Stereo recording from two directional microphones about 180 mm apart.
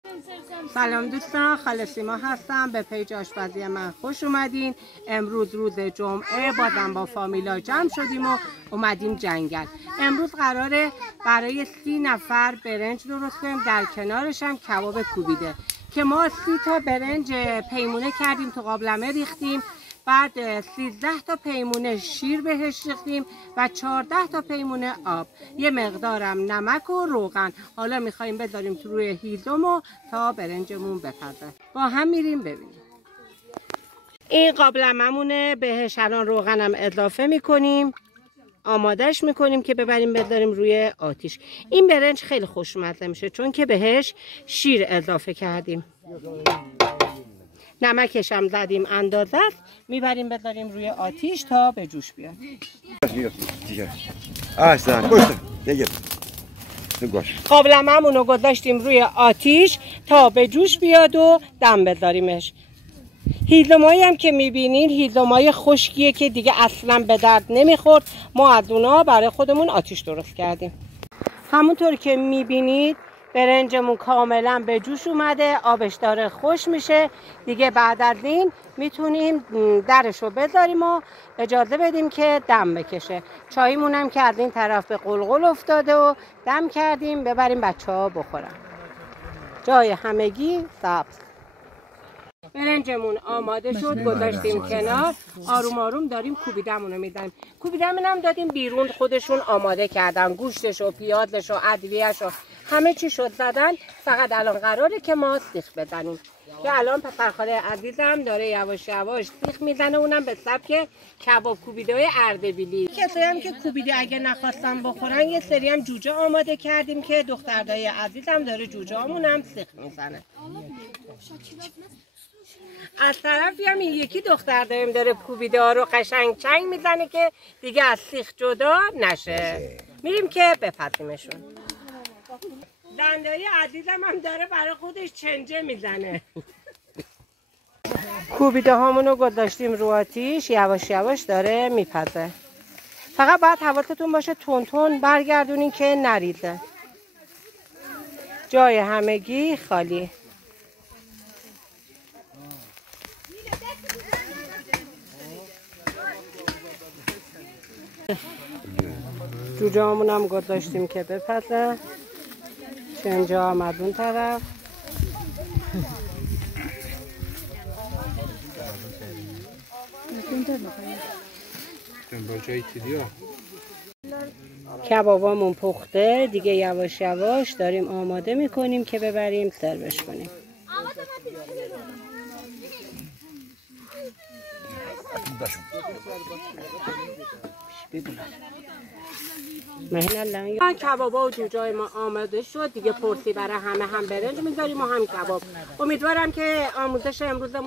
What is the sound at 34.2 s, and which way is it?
Speech, 45° left (ahead or behind).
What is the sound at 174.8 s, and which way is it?
Speech, 10° right (ahead or behind).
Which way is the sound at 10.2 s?
5° right (ahead or behind).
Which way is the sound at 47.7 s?
50° left (ahead or behind).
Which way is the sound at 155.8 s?
60° right (ahead or behind).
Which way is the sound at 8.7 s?
Centre (ahead or behind).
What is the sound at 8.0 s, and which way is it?
Speech, 15° right (ahead or behind).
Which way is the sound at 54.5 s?
15° right (ahead or behind).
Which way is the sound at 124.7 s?
35° left (ahead or behind).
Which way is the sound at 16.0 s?
Centre (ahead or behind).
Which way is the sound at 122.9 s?
60° left (ahead or behind).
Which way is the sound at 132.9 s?
40° left (ahead or behind).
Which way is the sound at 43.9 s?
50° left (ahead or behind).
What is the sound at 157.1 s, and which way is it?
Basketball bounce, 60° right (ahead or behind).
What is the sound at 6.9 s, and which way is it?
Speech, 5° right (ahead or behind).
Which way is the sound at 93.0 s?
15° right (ahead or behind).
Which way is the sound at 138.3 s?
5° right (ahead or behind).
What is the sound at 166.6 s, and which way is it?
Music, 60° left (ahead or behind).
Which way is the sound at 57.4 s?
35° right (ahead or behind).